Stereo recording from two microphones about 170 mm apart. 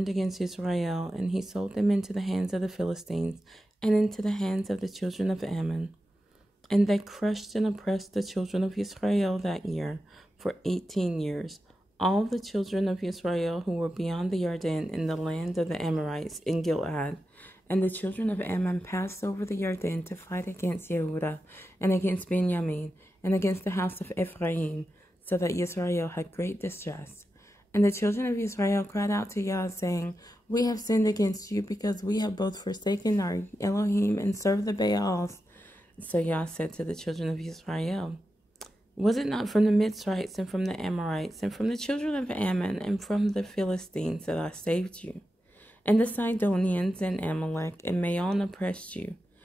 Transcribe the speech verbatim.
against Israel, and he sold them into the hands of the Philistines and into the hands of the children of Ammon. And they crushed and oppressed the children of Israel that year for eighteen years. All the children of Israel who were beyond the Jordan in the land of the Amorites in Gilead. And the children of Ammon passed over the Jordan to fight against Yehudah and against Benjamin and against the house of Ephraim, so that Israel had great distress. And the children of Israel cried out to Yah, saying, We have sinned against you, because we have both forsaken our Elohim and served the Baals. So Yah said to the children of Israel, Was it not from the Mitzrites and from the Amorites and from the children of Ammon and from the Philistines that I saved you? And the Sidonians and Amalek and Maon oppressed you.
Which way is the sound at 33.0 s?
20° left (ahead or behind).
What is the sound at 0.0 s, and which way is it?
Speech, centre (ahead or behind).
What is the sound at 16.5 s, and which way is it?
Speech, centre (ahead or behind).